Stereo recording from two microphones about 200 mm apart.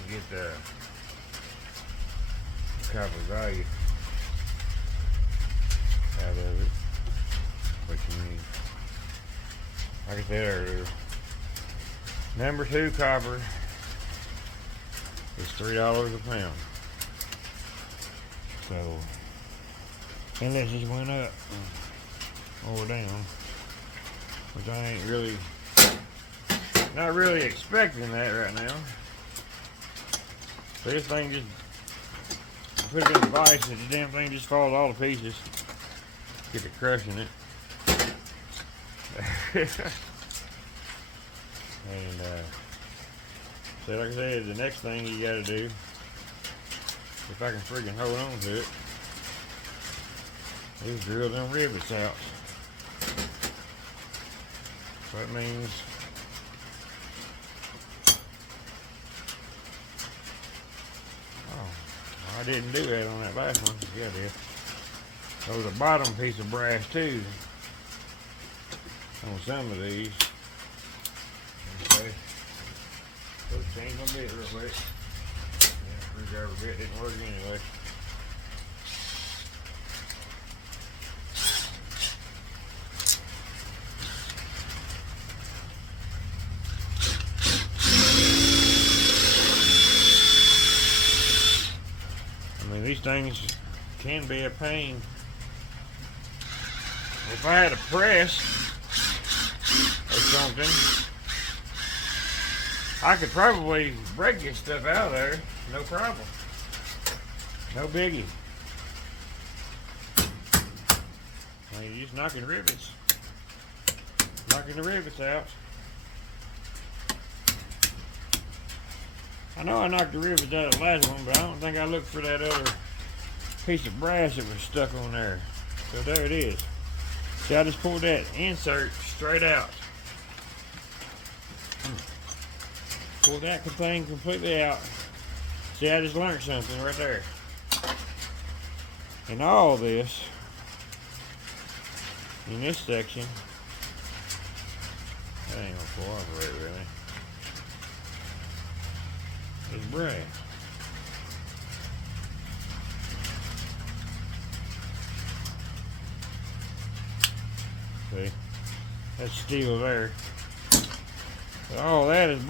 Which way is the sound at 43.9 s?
35° left (ahead or behind).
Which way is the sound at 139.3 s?
40° left (ahead or behind).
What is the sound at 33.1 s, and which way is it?
Speech, 15° left (ahead or behind).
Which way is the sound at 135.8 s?
35° left (ahead or behind).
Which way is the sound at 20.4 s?
45° left (ahead or behind).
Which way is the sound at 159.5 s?
35° left (ahead or behind).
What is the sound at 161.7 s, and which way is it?
Speech, 35° left (ahead or behind).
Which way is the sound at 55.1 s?
20° left (ahead or behind).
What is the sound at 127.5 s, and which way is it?
Speech, 40° left (ahead or behind).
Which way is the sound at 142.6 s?
35° left (ahead or behind).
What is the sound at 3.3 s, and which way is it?
Speech, 15° left (ahead or behind).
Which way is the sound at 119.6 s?
35° left (ahead or behind).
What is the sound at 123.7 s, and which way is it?
Speech, 40° left (ahead or behind).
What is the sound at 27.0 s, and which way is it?
Speech, 20° left (ahead or behind).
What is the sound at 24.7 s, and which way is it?
Speech, 35° left (ahead or behind).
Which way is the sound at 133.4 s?
35° left (ahead or behind).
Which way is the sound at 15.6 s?
30° left (ahead or behind).